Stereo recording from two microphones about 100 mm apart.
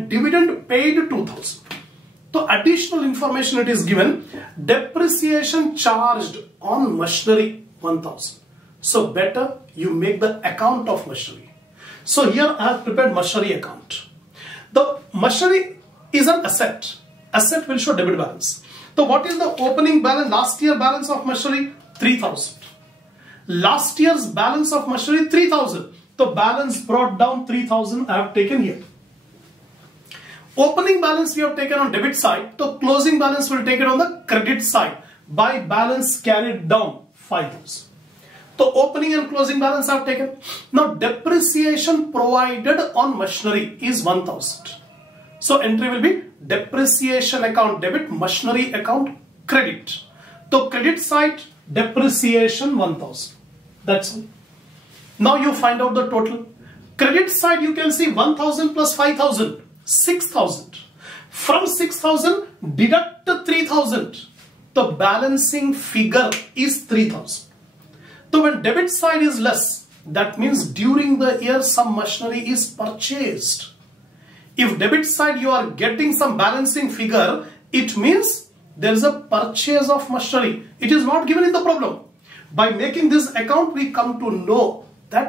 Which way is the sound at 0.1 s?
15° right (ahead or behind).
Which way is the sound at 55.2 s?
15° right (ahead or behind).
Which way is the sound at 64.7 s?
10° right (ahead or behind).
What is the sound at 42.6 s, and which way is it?
Speech, 15° right (ahead or behind).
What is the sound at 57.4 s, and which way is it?
Speech, centre (ahead or behind).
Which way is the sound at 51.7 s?
Centre (ahead or behind).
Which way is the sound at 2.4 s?
15° right (ahead or behind).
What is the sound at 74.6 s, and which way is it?
Speech, 15° right (ahead or behind).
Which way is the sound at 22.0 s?
10° right (ahead or behind).